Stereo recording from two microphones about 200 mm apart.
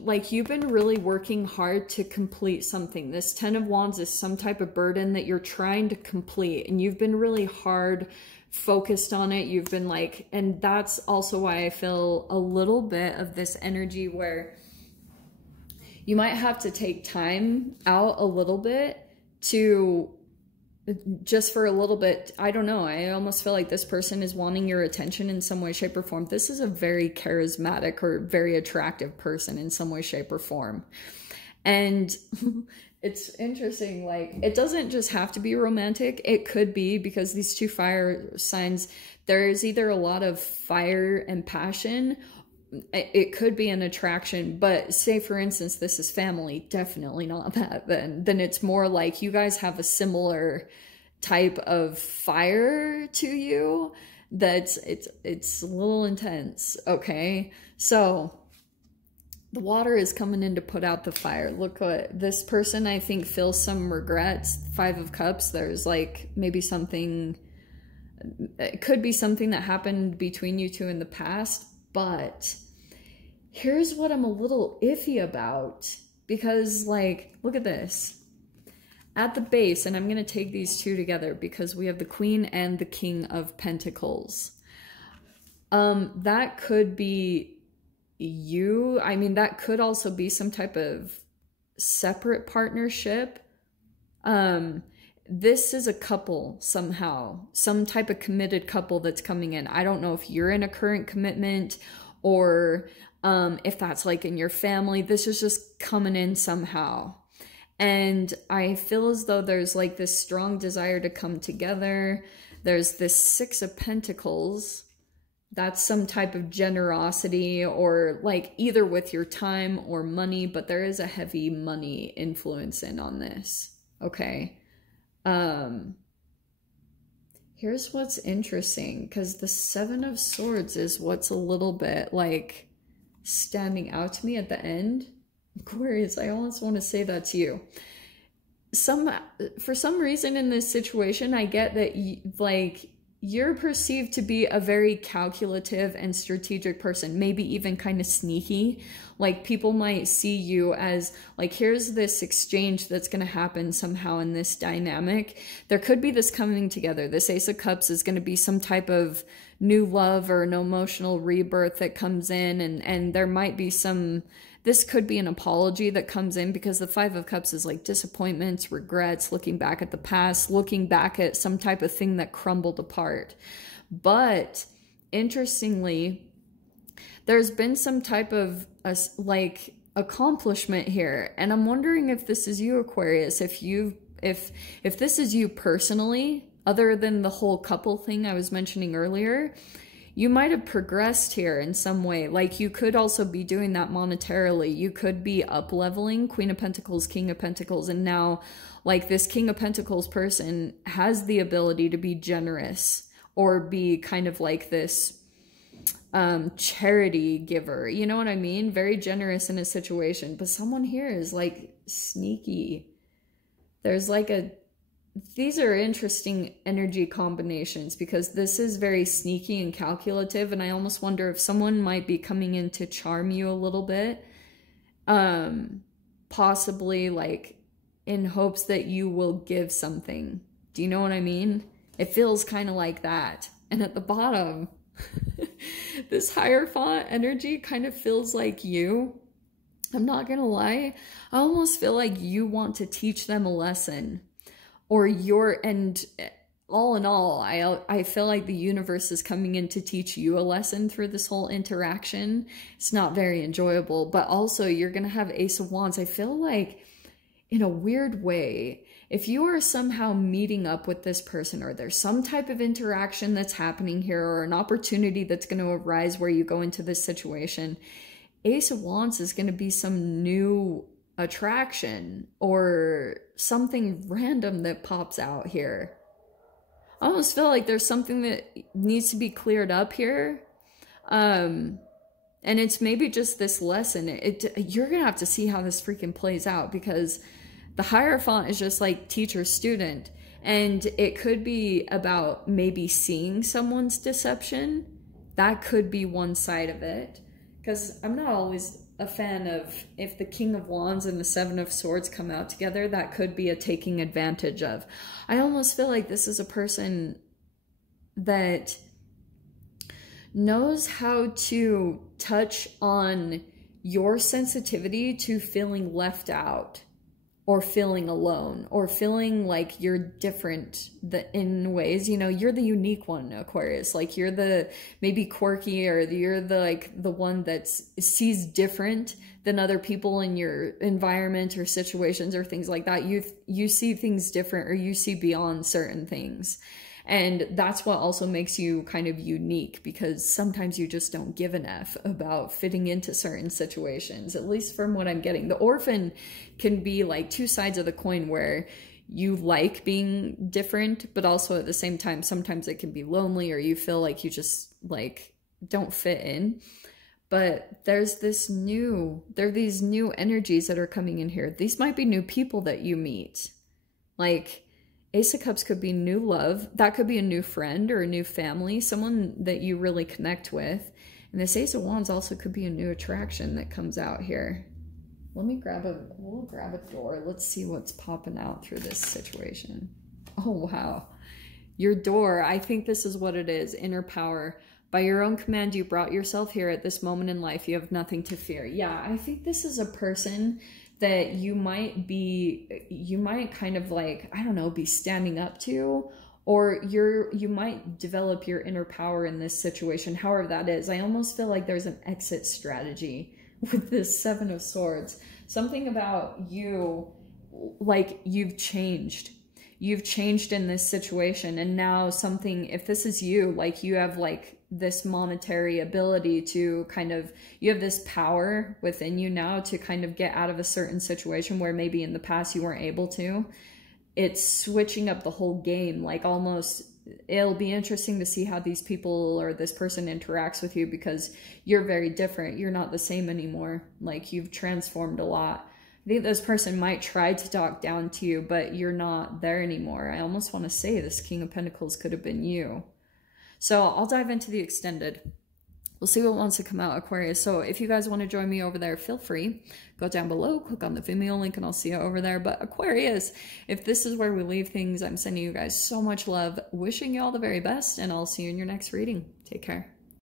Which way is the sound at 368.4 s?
50° left (ahead or behind).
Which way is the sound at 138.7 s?
50° left (ahead or behind).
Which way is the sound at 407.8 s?
55° left (ahead or behind).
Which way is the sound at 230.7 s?
50° left (ahead or behind).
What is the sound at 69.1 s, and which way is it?
A woman's voice, 45° left (ahead or behind).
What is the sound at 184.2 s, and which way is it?
A woman's voice, 50° left (ahead or behind).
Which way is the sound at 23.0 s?
50° left (ahead or behind).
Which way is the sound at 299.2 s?
50° left (ahead or behind).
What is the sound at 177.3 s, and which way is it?
A woman's voice, 50° left (ahead or behind).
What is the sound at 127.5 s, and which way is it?
A woman's voice, 50° left (ahead or behind).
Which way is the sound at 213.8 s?
50° left (ahead or behind).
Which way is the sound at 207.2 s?
55° left (ahead or behind).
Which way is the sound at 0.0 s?
45° left (ahead or behind).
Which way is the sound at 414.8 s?
50° left (ahead or behind).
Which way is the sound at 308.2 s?
50° left (ahead or behind).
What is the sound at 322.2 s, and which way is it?
Speech, 50° left (ahead or behind).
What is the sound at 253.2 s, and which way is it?
Speech, 50° left (ahead or behind).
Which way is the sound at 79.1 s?
50° left (ahead or behind).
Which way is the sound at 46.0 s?
50° left (ahead or behind).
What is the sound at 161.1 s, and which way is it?
A woman's voice, 50° left (ahead or behind).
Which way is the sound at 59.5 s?
45° left (ahead or behind).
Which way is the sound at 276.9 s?
50° left (ahead or behind).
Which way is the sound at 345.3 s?
45° left (ahead or behind).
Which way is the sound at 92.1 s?
50° left (ahead or behind).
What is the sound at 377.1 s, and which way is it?
A woman's voice, 45° left (ahead or behind).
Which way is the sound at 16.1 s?
45° left (ahead or behind).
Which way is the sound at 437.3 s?
50° left (ahead or behind).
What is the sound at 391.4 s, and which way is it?
Speech, 45° left (ahead or behind).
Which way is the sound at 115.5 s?
50° left (ahead or behind).